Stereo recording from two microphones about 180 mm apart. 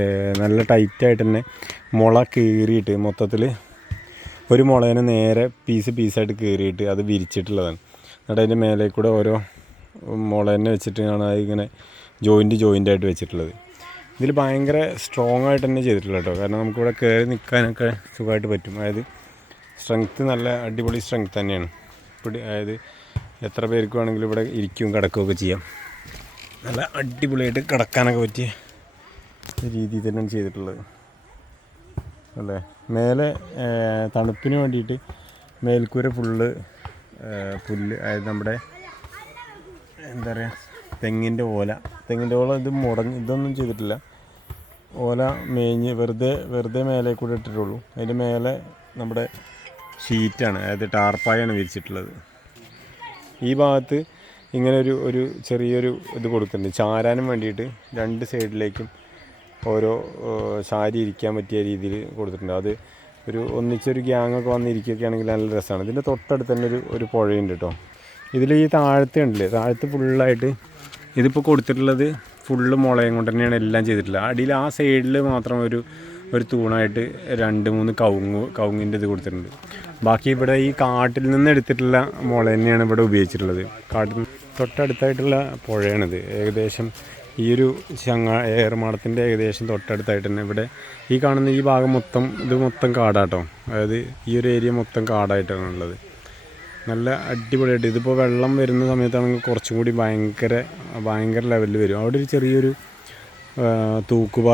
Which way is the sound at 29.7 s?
10° left (ahead or behind).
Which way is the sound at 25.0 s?
25° right (ahead or behind).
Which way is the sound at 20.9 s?
Centre (ahead or behind).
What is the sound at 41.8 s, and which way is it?
Speech, 10° left (ahead or behind).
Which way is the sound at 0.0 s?
10° right (ahead or behind).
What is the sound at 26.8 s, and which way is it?
Speech, 5° right (ahead or behind).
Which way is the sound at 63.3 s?
5° right (ahead or behind).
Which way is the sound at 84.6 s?
5° right (ahead or behind).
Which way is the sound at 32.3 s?
10° left (ahead or behind).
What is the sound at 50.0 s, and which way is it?
Speech, 10° left (ahead or behind).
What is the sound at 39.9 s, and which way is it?
Speech, 5° left (ahead or behind).